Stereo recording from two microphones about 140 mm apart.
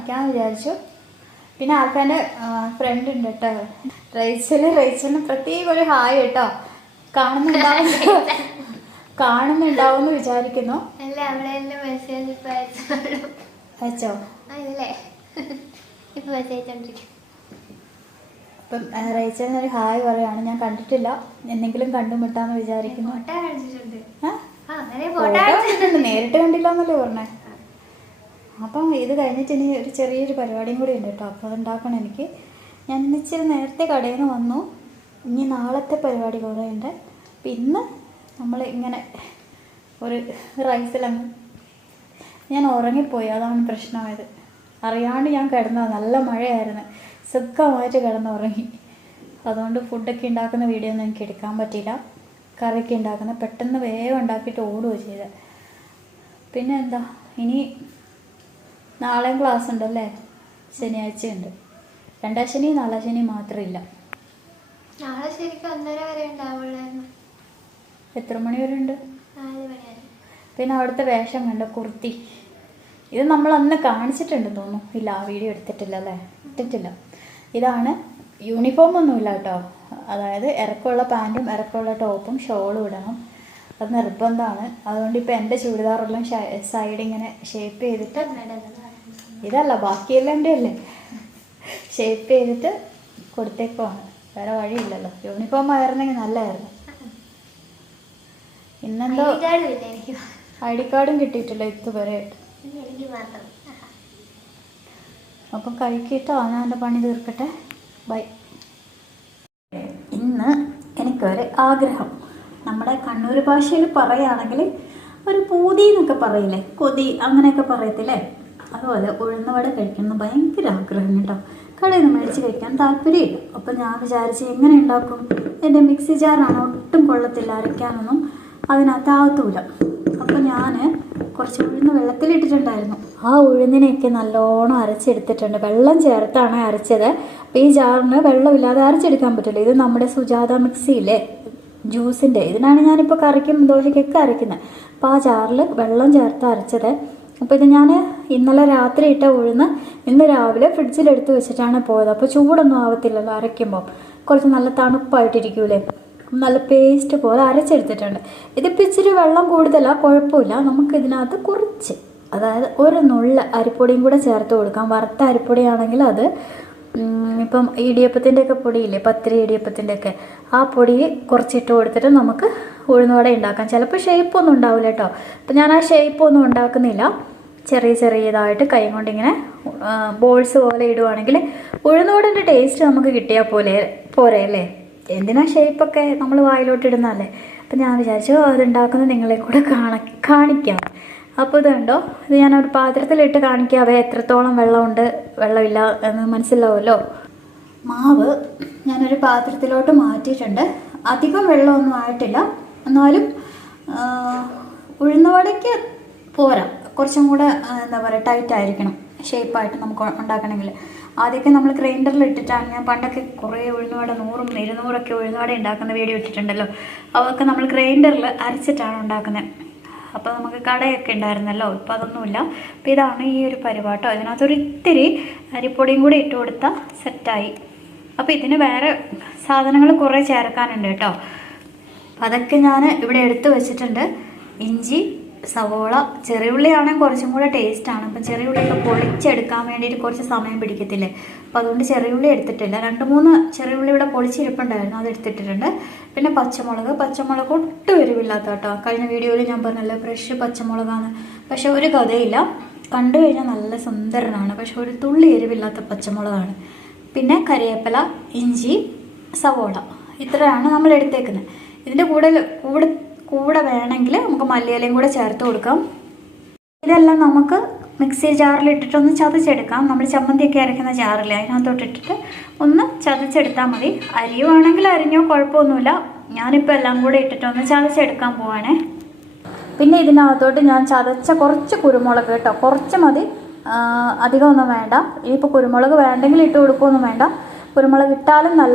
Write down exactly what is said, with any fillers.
ക്കാന്ന് വിചാരിച്ചു. പിന്നെ ആൾക്കാരുടെ ഫ്രണ്ട് ഉണ്ട് കേട്ടോ, റേച്ചല്. റേച്ചലിന് പ്രത്യേക ഒരു ഹായ് കേട്ടോ. കാണുന്നുണ്ടാവും കാണുന്നുണ്ടാവും എന്ന് വിചാരിക്കുന്നു. അയച്ചോ? അപ്പം റേച്ചലിനൊരു ഹായ് പറയാണ്. ഞാൻ കണ്ടിട്ടില്ല, എന്തെങ്കിലും കണ്ടുമുട്ടാന്ന് വിചാരിക്കുന്നു. നേരിട്ട് കണ്ടില്ല എന്നല്ലേ പറഞ്ഞേ. അപ്പം ഇത് കഴിഞ്ഞിട്ട് ഇനി ഒരു ചെറിയൊരു പരിപാടിയും കൂടി ഉണ്ട് കേട്ടോ. അപ്പോൾ അതുണ്ടാക്കണം എനിക്ക്. ഞാൻ ഇന്ന് ഇച്ചിരി നേരത്തെ കടയിൽ നിന്ന് വന്നു. ഇനി നാളത്തെ പരിപാടി കുറേ ഉണ്ട്. അപ്പം ഇന്ന് നമ്മൾ ഇങ്ങനെ ഒരു റൈസിലങ്ങ് ഞാൻ ഉറങ്ങിപ്പോയി, അതാണ് പ്രശ്നമായത്. അറിയാണ്ട് ഞാൻ കിടന്നത്, നല്ല മഴയായിരുന്നു, സുഖമായിട്ട് കിടന്നുറങ്ങി. അതുകൊണ്ട് ഫുഡൊക്കെ ഉണ്ടാക്കുന്ന വീഡിയോ ഒന്നും എനിക്ക് എടുക്കാൻ പറ്റിയില്ല. കറിയൊക്കെ ഉണ്ടാക്കുന്ന പെട്ടെന്ന് വേഗം ഉണ്ടാക്കിയിട്ട് ഓടുകയോ ചെയ്തത്. പിന്നെ എന്താ, ഇനി നാളെയും ക്ലാസ് ഉണ്ടല്ലേ, ശനിയാഴ്ചയുണ്ട്. രണ്ടാം ശനി നാലാം ശനി മാത്രമില്ല. നാളെ ശരിക്കും ഒന്നര വരെ ഉണ്ടാവുള്ളൂ. എത്ര മണി വരെ ഉണ്ട്? പിന്നെ അവിടുത്തെ വേഷം കണ്ട കുർത്തി, ഇത് നമ്മൾ അന്ന് കാണിച്ചിട്ടുണ്ടെന്ന് തോന്നുന്നു. ഇല്ല, ആ വീഡിയോ എടുത്തിട്ടില്ല അല്ലേ, ഇട്ടിട്ടില്ല. ഇതാണ് യൂണിഫോം ഒന്നുമില്ല കേട്ടോ. അതായത് ഇറക്കമുള്ള പാൻറ്റും ഇറക്കമുള്ള ടോപ്പും ഷോളും ഇടണം, അത് നിർബന്ധമാണ്. അതുകൊണ്ട് ഇപ്പോൾ എൻ്റെ ചുരിദാറെല്ലാം സൈഡ് ഇങ്ങനെ ഷേപ്പ് ചെയ്തിട്ട്, ഇതല്ല ബാക്കിയെല്ലാം എൻ്റെ അല്ലേ, ഷേപ്പ് ചെയ്തിട്ട് കൊടുത്തേക്കുവാണ്. വേറെ വഴിയില്ലല്ലോ. യൂണിഫോം ആയിരുന്നെങ്കിൽ നല്ലതായിരുന്നു. ഇന്നെന്തോ ഐ ഡി കാർഡും കിട്ടിയിട്ടില്ല ഇതുവരെ. അപ്പം കഴിക്കിട്ടോ, ഞാൻ എൻ്റെ പണി തീർക്കട്ടെ. ബൈ. ഇന്ന് എനിക്കൊരു ആഗ്രഹം, നമ്മുടെ കണ്ണൂർ ഭാഷയിൽ പറയുകയാണെങ്കിൽ ഒരു പൂതി എന്നൊക്കെ പറയില്ലേ, കൊതി അങ്ങനെയൊക്കെ പറയത്തില്ലേ, അതുപോലെ ഉഴുന്നുവട കഴിക്കണം ഭയങ്കര ആഗ്രഹം കേട്ടോ. കടയിൽ നിന്ന് മേടിച്ച് കഴിക്കാൻ താല്പര്യമില്ല. അപ്പം ഞാൻ വിചാരിച്ച് എങ്ങനെ ഉണ്ടാക്കും. എൻ്റെ മിക്സി ജാറാണ്, ഒട്ടും കൊള്ളത്തില്ല അരയ്ക്കാനൊന്നും, അതിനകത്ത് ആവത്തൂല. അപ്പം ഞാൻ കുറച്ച് ഉഴുന്ന് വെള്ളത്തിലിട്ടിട്ടുണ്ടായിരുന്നു. ആ ഉഴുന്നിനെയൊക്കെ നല്ലോണം അരച്ചെടുത്തിട്ടുണ്ട്. വെള്ളം ചേർത്താണ് അരച്ചത്. അപ്പോൾ ഈ ജാറിന് വെള്ളമില്ലാതെ അരച്ചെടുക്കാൻ പറ്റില്ല. ഇത് നമ്മുടെ സുജാത മിക്സിയില്ലേ, ജ്യൂസിൻ്റെ, ഇതിനാണ് ഞാനിപ്പോൾ കറിക്കും ദോശയ്ക്കൊക്കെ അരയ്ക്കുന്നത്. അപ്പോൾ ആ ജാറിൽ വെള്ളം ചേർത്ത് അരച്ചത്. അപ്പോൾ ഇത് ഞാൻ ഇന്നലെ രാത്രി ഇട്ട ഉഴുന്ന് ഇന്ന് രാവിലെ ഫ്രിഡ്ജിലെടുത്ത് വെച്ചിട്ടാണ് പോയത്. അപ്പോൾ ചൂടൊന്നും ആവത്തില്ലല്ലോ അരയ്ക്കുമ്പോൾ, കുറച്ച് നല്ല തണുപ്പായിട്ടിരിക്കൂലേ, നല്ല പേസ്റ്റ് പോലെ അരച്ചെടുത്തിട്ടുണ്ട്. ഇതിപ്പോൾ ഇച്ചിരി വെള്ളം കൂടുതലാണ്, കുഴപ്പമില്ല. നമുക്കിതിനകത്ത് കുറച്ച്, അതായത് ഒരു നുള്ള അരിപ്പൊടിയും കൂടെ ചേർത്ത് കൊടുക്കാം. വറുത്ത അരിപ്പൊടിയാണെങ്കിൽ അത് ഇപ്പം ഇടിയപ്പത്തിൻ്റെയൊക്കെ പൊടിയില്ലേ, പത്തിരി ഇടിയപ്പത്തിൻ്റെയൊക്കെ ആ പൊടി കുറച്ചിട്ട് കൊടുത്തിട്ട് നമുക്ക് ഉഴുന്നുവട ഉണ്ടാക്കാം. ചിലപ്പോൾ ഷേപ്പൊന്നും ഉണ്ടാവില്ല കേട്ടോ. അപ്പം ഞാൻ ആ ഷേപ്പൊന്നും ഉണ്ടാക്കുന്നില്ല. ചെറിയ ചെറിയതായിട്ട് കൈ കൊണ്ടിങ്ങനെ ബോൾസ് പോലെ ഇടുവാണെങ്കിൽ ഉഴുന്നുവടൻ്റെ ടേസ്റ്റ് നമുക്ക് കിട്ടിയാൽ പോലെ പോരെ അല്ലേ. എന്തിനാ ഷേപ്പൊക്കെ നമ്മൾ വായിലോട്ട് ഇടുന്നതല്ലേ. അപ്പം ഞാൻ വിചാരിച്ചു അതുണ്ടാക്കുന്നത് നിങ്ങളെ കൂടെ കാണ കാണിക്കാം അപ്പോൾ ഇത് കണ്ടോ, ഇത് ഞാനൊരു പാത്രത്തിലിട്ട് കാണിക്കാവേ എത്രത്തോളം വെള്ളമുണ്ട് വെള്ളമില്ല എന്ന് മനസ്സിലാവുമല്ലോ. മാവ് ഞാനൊരു പാത്രത്തിലോട്ട് മാറ്റിയിട്ടുണ്ട്. അധികം വെള്ളമൊന്നും ആയിട്ടില്ല, എന്നാലും ഉഴുന്നുവടയ്ക്ക് പോരാ, കുറച്ചും കൂടെ എന്താ പറയുക ടൈറ്റ് ആയിരിക്കണം ഷേപ്പായിട്ട് നമുക്ക് ഉണ്ടാക്കണമെങ്കിൽ. ആദ്യമൊക്കെ നമ്മൾ ഗ്രൈൻഡറിൽ ഇട്ടിട്ടാണ്, ഞാൻ പണ്ടൊക്കെ കുറേ ഉഴുന്നുവട നൂറും ഇരുന്നൂറൊക്കെ ഉഴുന്നുവട ഉണ്ടാക്കുന്ന വീഡിയോ ഇട്ടിട്ടുണ്ടല്ലോ. അതൊക്കെ നമ്മൾ ഗ്രൈൻഡറിൽ അരച്ചിട്ടാണ് ഉണ്ടാക്കുന്നത്. അപ്പോൾ നമുക്ക് കടയൊക്കെ ഉണ്ടായിരുന്നല്ലോ, ഇപ്പോൾ അതൊന്നുമില്ല. അപ്പോൾ ഇതാണ് ഈ ഒരു പരിപാട്ടോ. ഇതിനകത്തൊരു ഇത്തിരി അരിപ്പൊടിയും കൂടി ഇട്ട് കൊടുത്താൽ സെറ്റായി. അപ്പോൾ ഇതിന് വേറെ സാധനങ്ങൾ കുറേ ചേർക്കാനുണ്ട് കേട്ടോ. അപ്പം അതൊക്കെ ഞാൻ ഇവിടെ എടുത്ത് വെച്ചിട്ടുണ്ട്. ഇഞ്ചി, സവോള, ചെറിയുള്ളിയാണെങ്കിൽ കുറച്ചും കൂടെ ടേസ്റ്റാണ്. അപ്പം ചെറിയുള്ളിയൊക്കെ പൊളിച്ചെടുക്കാൻ വേണ്ടിയിട്ട് കുറച്ച് സമയം പിടിക്കത്തില്ലേ. അപ്പോൾ അതുകൊണ്ട് ചെറിയുള്ളി എടുത്തിട്ടില്ല. രണ്ട് മൂന്ന് ചെറിയുള്ളി ഇവിടെ പൊളിച്ചിരിപ്പുണ്ടായിരുന്നു, അത് എടുത്തിട്ടിട്ടുണ്ട്. പിന്നെ പച്ചമുളക്, പച്ചമുളക് ഒട്ടും എരിവില്ലാത്ത കേട്ടോ. കഴിഞ്ഞ വീഡിയോയിൽ ഞാൻ പറഞ്ഞല്ലോ ഫ്രഷ് പച്ചമുളകാണ്. പക്ഷെ ഒരു കഥയില്ല, കണ്ടു കഴിഞ്ഞാൽ നല്ല സുന്ദരനാണ്, പക്ഷെ ഒരു തുള്ളി എരിവില്ലാത്ത പച്ചമുളകാണ്. പിന്നെ കറിവേപ്പില, ഇഞ്ചി, സവോള, ഇത്രയാണ് നമ്മൾ എടുത്തേക്കുന്നത്. ഇതിൻ്റെ കൂടെ കൂടെ കൂടെ വേണമെങ്കിൽ നമുക്ക് മല്ലിയിലയും കൂടെ ചേർത്ത് കൊടുക്കാം. ഇതെല്ലാം നമുക്ക് മിക്സി ജാറിലിട്ടിട്ടൊന്ന് ചതച്ചെടുക്കാം. നമ്മൾ ചമ്മന്തിയൊക്കെ അരയ്ക്കുന്ന ജാറില്ലേ, അതിനകത്തോട്ടിട്ടിട്ട് ഒന്ന് ചതച്ചെടുത്താൽ മതി. അരിയുവാണെങ്കിൽ അരിഞ്ഞോ കുഴപ്പമൊന്നുമില്ല. ഞാനിപ്പോൾ എല്ലാം കൂടെ ഇട്ടിട്ടൊന്ന് ചതച്ചെടുക്കാൻ പോവാണേ. പിന്നെ ഇതിനകത്തോട്ട് ഞാൻ ചതച്ച കുറച്ച് കുരുമുളക് കേട്ടോ, കുറച്ച് മതി, അധികമൊന്നും വേണ്ട. ഇനിയിപ്പോൾ കുരുമുളക് വേണ്ടെങ്കിൽ ഇട്ട് കൊടുക്കുകയൊന്നും വേണ്ട. കുരുമുളക് ഇട്ടാലും നല്ല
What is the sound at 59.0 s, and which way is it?
A woman's voice, 15° right (ahead or behind).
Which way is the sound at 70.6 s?
15° right (ahead or behind).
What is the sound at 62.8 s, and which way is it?
A woman's voice, 10° right (ahead or behind).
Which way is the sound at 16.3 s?
40° right (ahead or behind).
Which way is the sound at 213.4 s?
20° left (ahead or behind).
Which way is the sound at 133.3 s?
30° right (ahead or behind).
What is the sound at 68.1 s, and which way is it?
A woman's voice, 15° right (ahead or behind).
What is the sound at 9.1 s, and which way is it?
A woman's voice, 25° right (ahead or behind).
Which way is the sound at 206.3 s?
10° left (ahead or behind).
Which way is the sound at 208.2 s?
10° left (ahead or behind).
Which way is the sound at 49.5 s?
15° right (ahead or behind).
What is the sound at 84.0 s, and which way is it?
A woman's voice, 15° right (ahead or behind).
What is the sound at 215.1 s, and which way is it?
A woman's voice, 10° left (ahead or behind).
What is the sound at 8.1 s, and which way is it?
A woman's voice, 15° right (ahead or behind).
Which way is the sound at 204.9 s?
15° left (ahead or behind).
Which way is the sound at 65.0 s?
10° right (ahead or behind).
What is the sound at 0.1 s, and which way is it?
A woman's voice, 15° right (ahead or behind).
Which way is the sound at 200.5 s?
10° left (ahead or behind).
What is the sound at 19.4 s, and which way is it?
A woman's voice, 20° right (ahead or behind).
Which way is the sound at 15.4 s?
25° right (ahead or behind).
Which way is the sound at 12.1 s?
5° right (ahead or behind).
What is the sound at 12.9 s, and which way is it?
A woman's voice, 15° right (ahead or behind).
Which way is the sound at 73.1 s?
15° right (ahead or behind).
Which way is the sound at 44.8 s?
5° right (ahead or behind).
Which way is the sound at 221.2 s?
5° left (ahead or behind).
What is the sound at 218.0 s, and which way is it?
A woman's voice, 5° left (ahead or behind).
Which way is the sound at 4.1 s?
20° right (ahead or behind).